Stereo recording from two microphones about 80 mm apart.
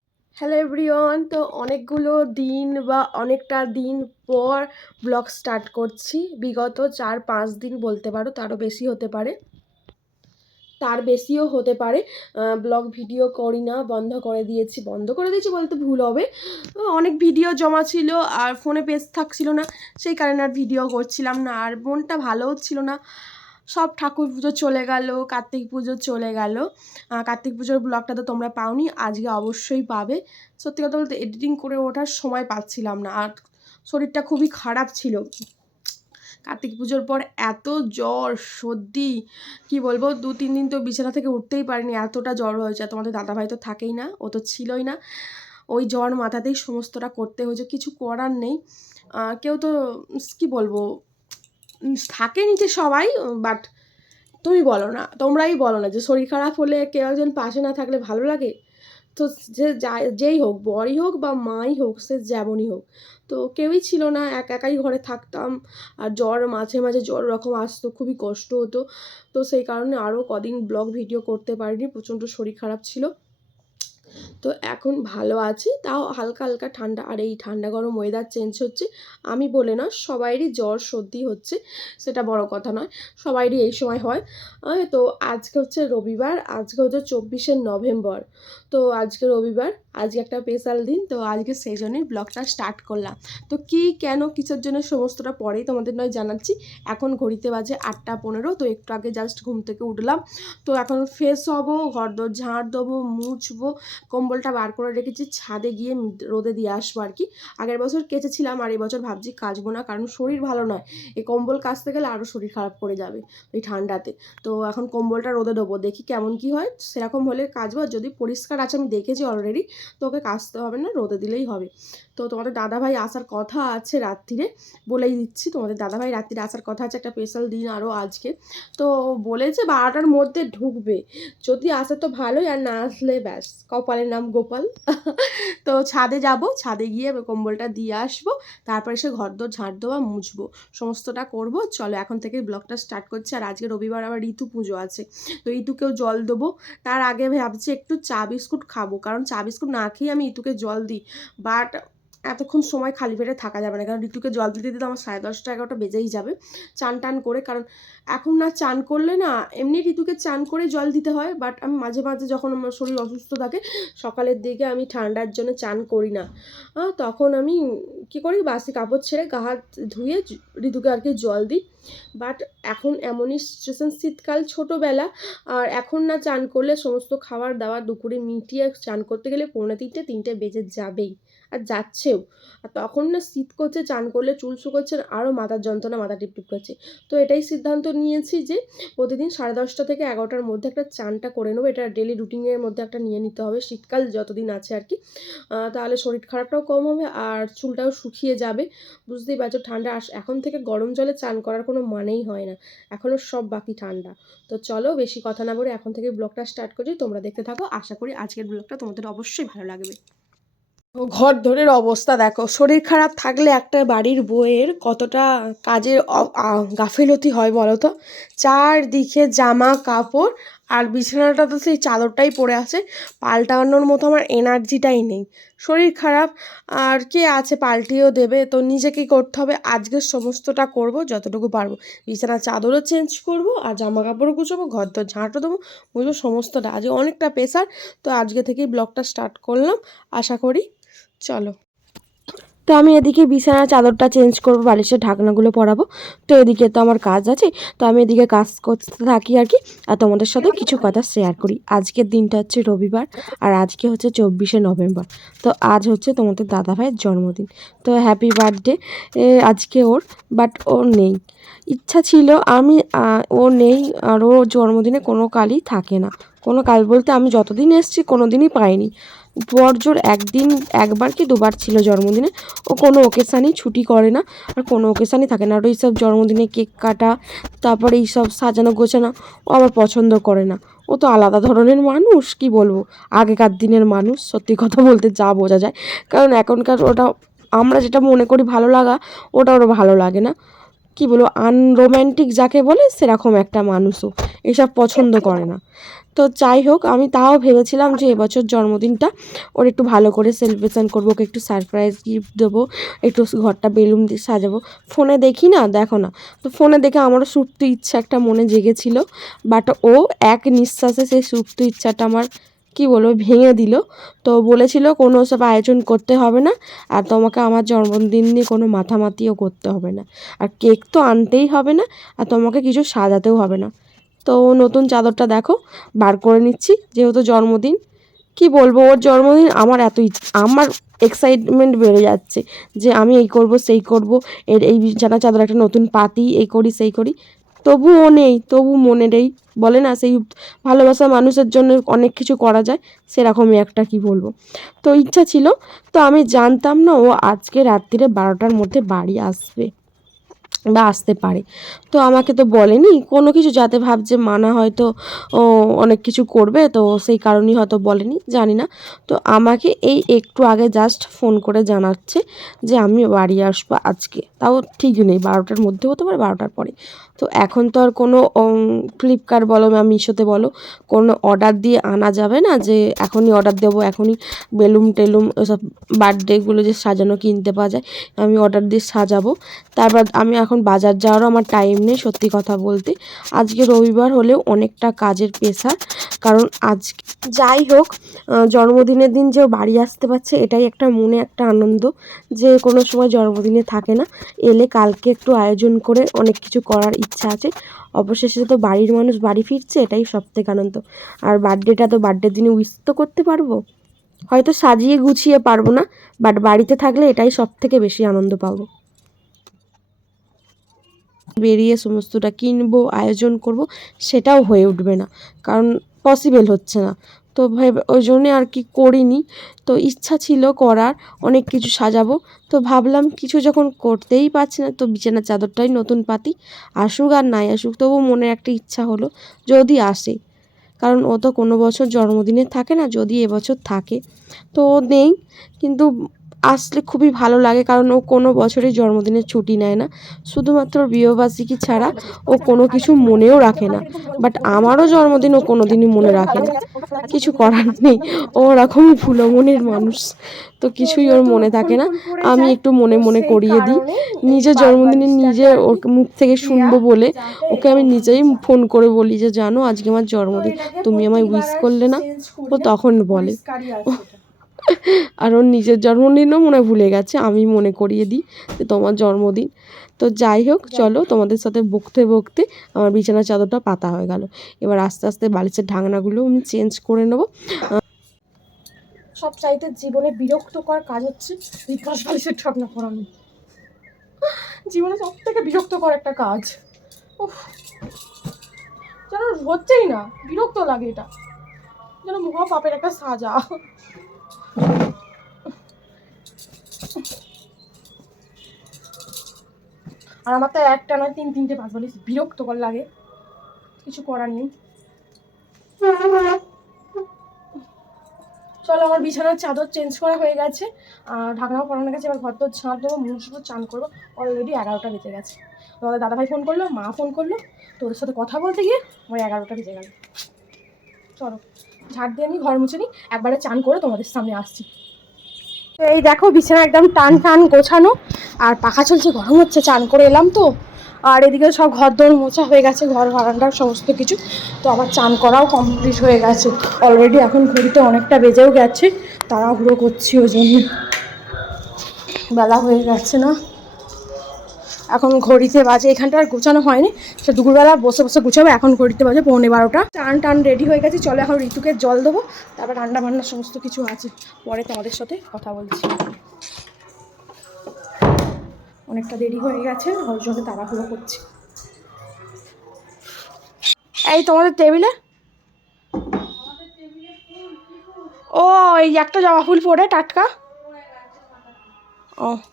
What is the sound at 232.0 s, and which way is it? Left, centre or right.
Speech, left.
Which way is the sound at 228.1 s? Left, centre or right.
Left.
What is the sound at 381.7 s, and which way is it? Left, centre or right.
Speech, centre.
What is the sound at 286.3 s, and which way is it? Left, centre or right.
Speech, centre.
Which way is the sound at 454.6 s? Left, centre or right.
Centre.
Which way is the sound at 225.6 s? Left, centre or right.
Left.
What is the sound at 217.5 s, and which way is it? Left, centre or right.
Speech, left.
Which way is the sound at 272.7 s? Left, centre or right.
Centre.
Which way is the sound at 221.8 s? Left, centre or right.
Left.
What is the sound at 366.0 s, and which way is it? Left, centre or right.
A woman's voice, centre.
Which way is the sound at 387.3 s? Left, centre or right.
Right.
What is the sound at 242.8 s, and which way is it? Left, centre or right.
A woman's voice, centre.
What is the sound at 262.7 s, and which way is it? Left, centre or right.
Speech, centre.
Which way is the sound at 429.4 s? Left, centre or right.
Centre.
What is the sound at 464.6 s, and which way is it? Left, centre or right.
A woman's voice, centre.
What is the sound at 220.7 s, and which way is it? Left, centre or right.
Speech, left.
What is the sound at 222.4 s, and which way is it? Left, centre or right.
Speech, left.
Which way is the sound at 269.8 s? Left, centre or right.
Centre.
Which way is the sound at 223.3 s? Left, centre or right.
Left.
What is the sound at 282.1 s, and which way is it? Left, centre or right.
Speech, centre.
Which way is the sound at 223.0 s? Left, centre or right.
Left.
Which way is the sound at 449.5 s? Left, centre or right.
Centre.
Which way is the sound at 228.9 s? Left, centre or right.
Left.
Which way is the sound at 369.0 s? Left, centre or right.
Centre.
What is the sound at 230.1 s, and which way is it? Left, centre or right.
Speech, left.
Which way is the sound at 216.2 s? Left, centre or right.
Left.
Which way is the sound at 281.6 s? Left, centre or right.
Centre.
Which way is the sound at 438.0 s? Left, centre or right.
Centre.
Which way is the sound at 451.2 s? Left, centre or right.
Centre.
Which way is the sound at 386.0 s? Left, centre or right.
Centre.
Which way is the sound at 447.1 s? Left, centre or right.
Centre.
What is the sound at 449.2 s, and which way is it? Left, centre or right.
Speech, centre.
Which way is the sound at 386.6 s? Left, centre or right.
Centre.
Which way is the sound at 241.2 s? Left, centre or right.
Left.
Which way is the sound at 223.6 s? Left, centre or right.
Left.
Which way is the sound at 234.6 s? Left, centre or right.
Left.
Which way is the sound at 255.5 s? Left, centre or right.
Centre.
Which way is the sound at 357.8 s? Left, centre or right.
Centre.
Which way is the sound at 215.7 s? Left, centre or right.
Left.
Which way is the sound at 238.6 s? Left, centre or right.
Left.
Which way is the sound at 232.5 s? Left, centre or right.
Left.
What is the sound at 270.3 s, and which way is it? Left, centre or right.
Speech, centre.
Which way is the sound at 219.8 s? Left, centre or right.
Left.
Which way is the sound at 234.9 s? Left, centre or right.
Left.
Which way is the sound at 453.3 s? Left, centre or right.
Centre.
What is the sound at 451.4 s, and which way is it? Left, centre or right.
A woman's voice, centre.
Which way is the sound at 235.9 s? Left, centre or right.
Left.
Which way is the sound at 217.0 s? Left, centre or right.
Left.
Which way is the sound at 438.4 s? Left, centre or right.
Centre.